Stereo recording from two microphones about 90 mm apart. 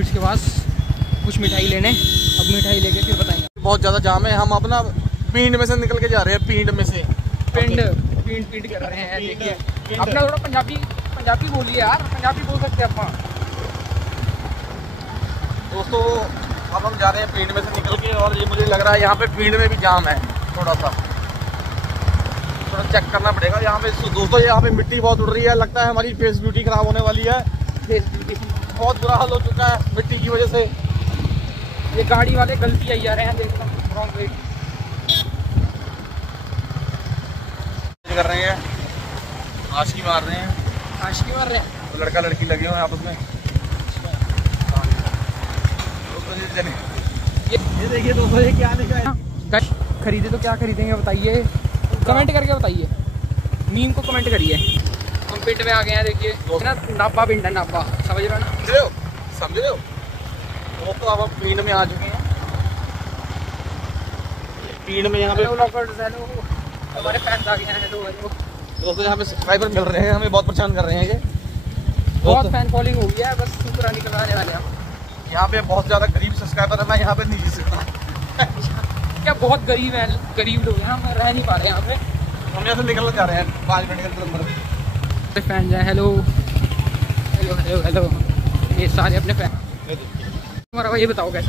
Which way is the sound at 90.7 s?
5° right (ahead or behind).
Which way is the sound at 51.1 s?
45° right (ahead or behind).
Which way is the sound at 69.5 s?
40° right (ahead or behind).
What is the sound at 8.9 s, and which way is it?
Speech, 20° left (ahead or behind).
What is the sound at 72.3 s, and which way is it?
Speech, 25° left (ahead or behind).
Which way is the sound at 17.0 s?
45° right (ahead or behind).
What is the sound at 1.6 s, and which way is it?
Speech, 25° left (ahead or behind).